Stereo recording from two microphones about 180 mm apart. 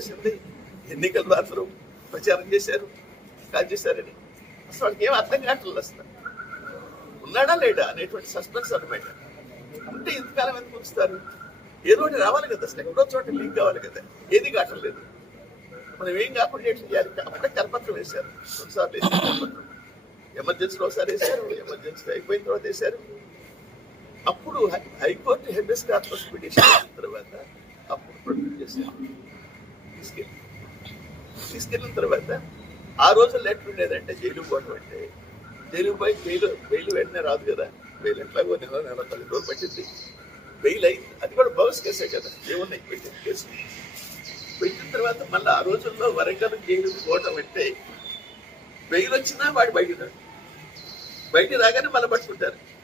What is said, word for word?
ఎన్నికల రాత్రు ప్రచారం చేశారు, కాదు చేశారని అసలు వాళ్ళకి ఏం అర్థం కావట్లేదు. అసలు ఉన్నాడా లేడా అనేటువంటి సస్పెన్స్ అనమాట. ఉంటే ఇంతకాలం ఎందుకు ఉంచుతారు? ఏదో ఒకటి రావాలి కదా, అసలు ఎక్కడో చోట లీక్ కావాలి కదా, ఏది కావట్లేదు. మనం ఏం కాకుండా ఎట్లా చేయాలి? అప్పుడే కరపత్రం వేశారు, రెండుసార్లు వేసారు కరపత్రం. ఎమర్జెన్సీలో ఒకసారి వేశారు, ఎమర్జెన్సీ అయిపోయిన తర్వాత వేశారు. అప్పుడు హైకోర్టు హెబియస్ కార్పస్ పిటిషన్ వచ్చిన తర్వాత అప్పుడు ప్రొడ్యూస్ చేశారు. తీసుకెళ్ళి తీసుకెళ్ళిన తర్వాత ఆ రోజు లెటర్ ఉండేదంటే జైలు పోవడం అంటే జైలు పోయి బెయిల్ బెయిల్ వెంటనే రాదు కదా. బెయిల్ ఎట్లాగో నెల నెల పది రోజులు పట్టింది. బెయిల్ అయింది, అది కూడా బోగస్ కేసే కదా, ఏమున్నాయి పెట్టిన కేసు. పెట్టిన తర్వాత మళ్ళీ ఆ రోజుల్లో వరంగల్ జైలు పోవటం అంటే బెయిల్ వచ్చినా వాడు బయట బయట రాగానే మళ్ళీ పట్టుకుంటారు.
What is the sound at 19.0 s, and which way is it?
Speech, 35° right (ahead or behind).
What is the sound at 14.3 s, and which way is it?
A man's voice, 5° left (ahead or behind).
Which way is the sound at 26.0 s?
40° right (ahead or behind).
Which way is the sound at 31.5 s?
Centre (ahead or behind).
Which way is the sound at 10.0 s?
Centre (ahead or behind).